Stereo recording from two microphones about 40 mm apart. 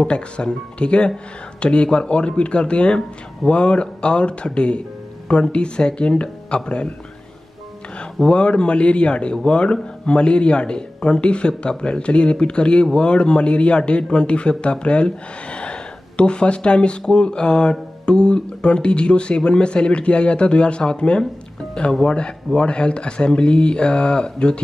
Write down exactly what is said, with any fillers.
Protection. ठीक है, चलिए एक बार और रिपीट करते हैं। वर्ल्ड अर्थ day twenty second April, world malaria day, world malaria day twenty fifth April. चलिए रिपीट करिए, world malaria day twenty fifth April. तो फर्स्ट टाइम इसको टू ट्वेंटी जीरो सेवन में सेलिब्रेट किया गया था, दो हज़ार सात में वर्ल्ड वर्ल्ड हेल्थ असेंबली जो थी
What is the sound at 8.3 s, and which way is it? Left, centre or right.
Speech, left.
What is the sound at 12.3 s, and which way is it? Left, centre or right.
Speech, left.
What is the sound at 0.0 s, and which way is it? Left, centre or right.
Speech, left.